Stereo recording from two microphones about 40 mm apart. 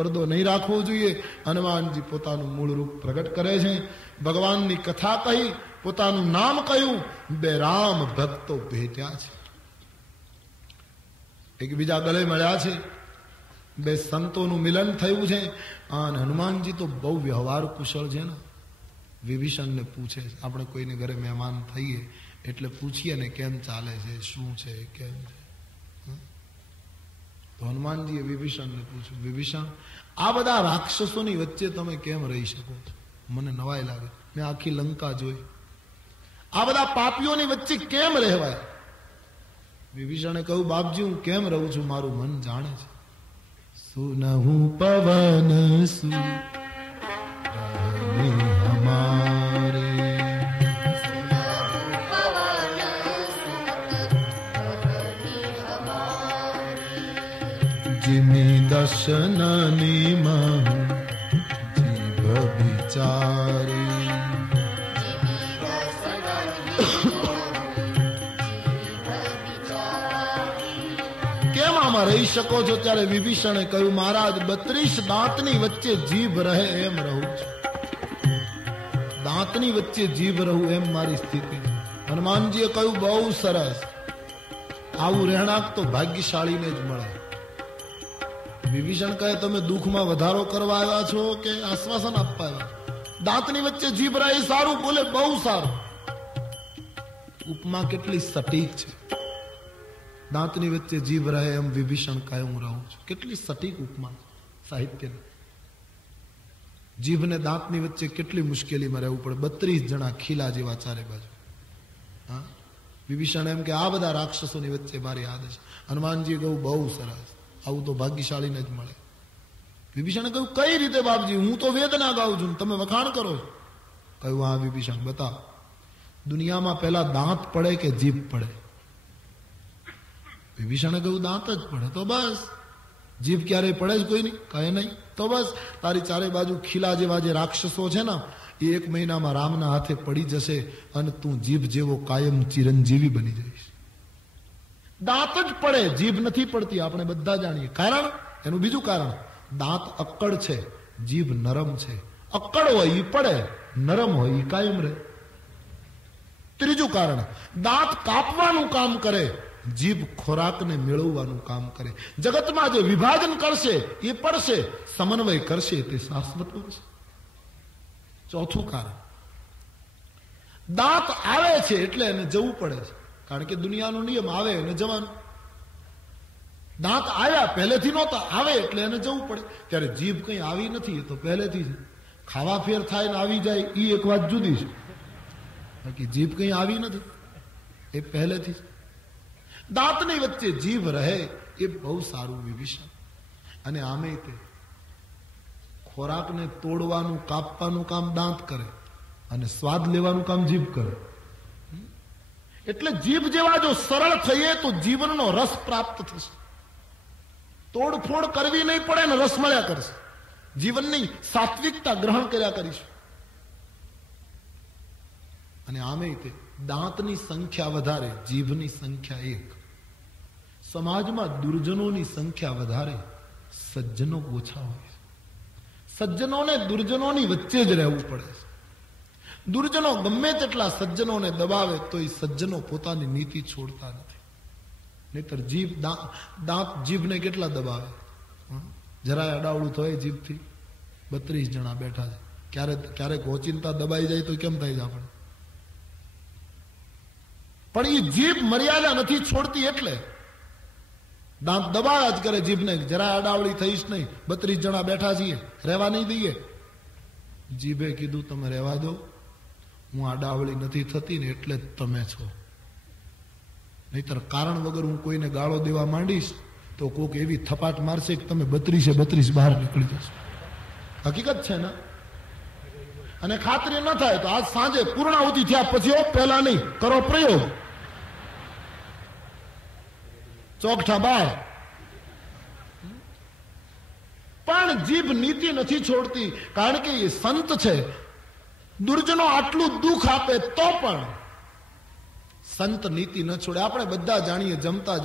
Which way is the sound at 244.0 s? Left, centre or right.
Right.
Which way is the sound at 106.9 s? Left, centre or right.
Right.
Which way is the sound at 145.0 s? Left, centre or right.
Right.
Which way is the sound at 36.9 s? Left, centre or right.
Right.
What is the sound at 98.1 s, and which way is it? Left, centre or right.
A man's voice, right.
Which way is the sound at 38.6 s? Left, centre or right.
Right.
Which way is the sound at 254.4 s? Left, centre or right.
Right.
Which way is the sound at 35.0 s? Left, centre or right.
Right.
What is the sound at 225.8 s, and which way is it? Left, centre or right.
A man's voice, right.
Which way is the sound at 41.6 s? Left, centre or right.
Right.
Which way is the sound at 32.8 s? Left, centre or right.
Centre.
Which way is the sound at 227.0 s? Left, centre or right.
Right.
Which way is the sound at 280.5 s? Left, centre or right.
Right.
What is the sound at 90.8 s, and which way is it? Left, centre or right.
A man's voice, right.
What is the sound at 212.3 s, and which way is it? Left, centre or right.
A man's voice, right.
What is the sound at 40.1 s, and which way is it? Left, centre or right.
Mantra, right.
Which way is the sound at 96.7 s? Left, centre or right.
Right.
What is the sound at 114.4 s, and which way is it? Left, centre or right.
A man's voice, right.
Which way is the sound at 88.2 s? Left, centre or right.
Right.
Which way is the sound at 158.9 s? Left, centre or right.
Right.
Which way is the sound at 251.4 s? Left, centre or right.
Right.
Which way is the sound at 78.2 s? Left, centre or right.
Right.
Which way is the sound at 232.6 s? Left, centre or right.
Right.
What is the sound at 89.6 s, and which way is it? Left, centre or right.
A man's voice, right.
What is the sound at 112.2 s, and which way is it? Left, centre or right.
Speech, right.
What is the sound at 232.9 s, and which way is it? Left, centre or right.
Speech, right.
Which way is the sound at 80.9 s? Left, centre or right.
Right.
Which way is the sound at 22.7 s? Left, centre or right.
Right.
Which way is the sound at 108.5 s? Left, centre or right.
Right.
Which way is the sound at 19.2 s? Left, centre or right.
Right.